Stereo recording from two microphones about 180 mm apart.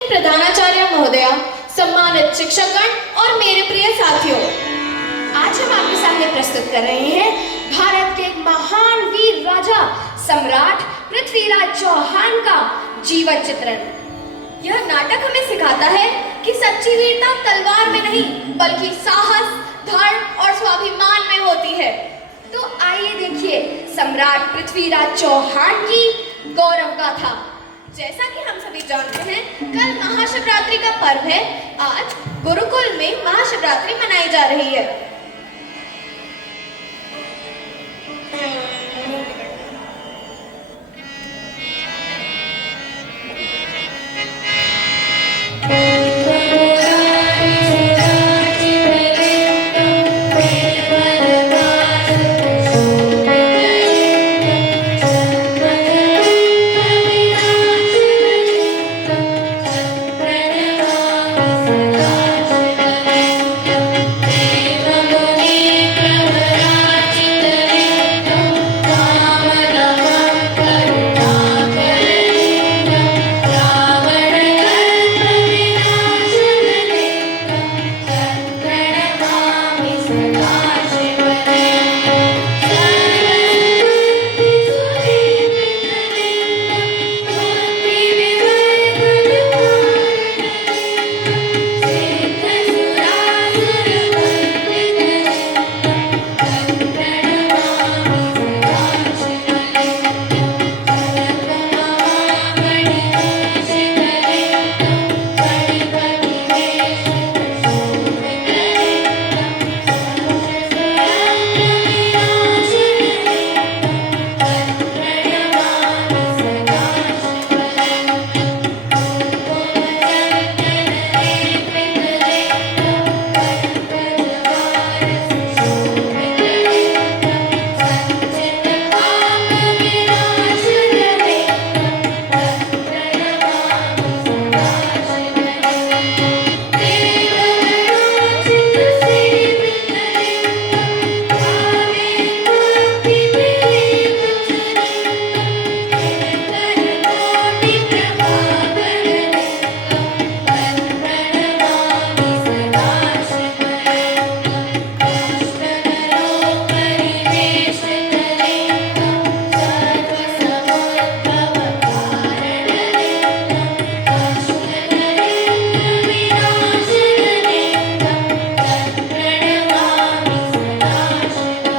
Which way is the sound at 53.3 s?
50° right (ahead or behind).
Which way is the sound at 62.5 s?
45° right (ahead or behind).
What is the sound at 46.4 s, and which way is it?
Music, 45° right (ahead or behind).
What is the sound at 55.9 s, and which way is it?
Music, 45° right (ahead or behind).